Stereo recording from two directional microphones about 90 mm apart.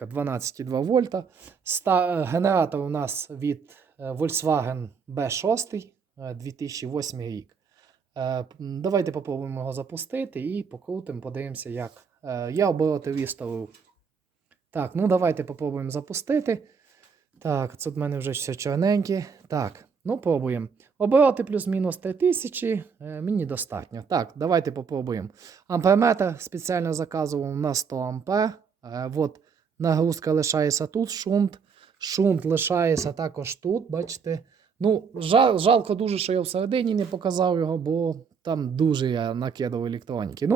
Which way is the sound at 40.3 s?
35° right (ahead or behind).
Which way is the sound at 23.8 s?
40° right (ahead or behind).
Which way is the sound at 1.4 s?
20° right (ahead or behind).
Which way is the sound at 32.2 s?
20° right (ahead or behind).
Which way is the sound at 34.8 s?
75° right (ahead or behind).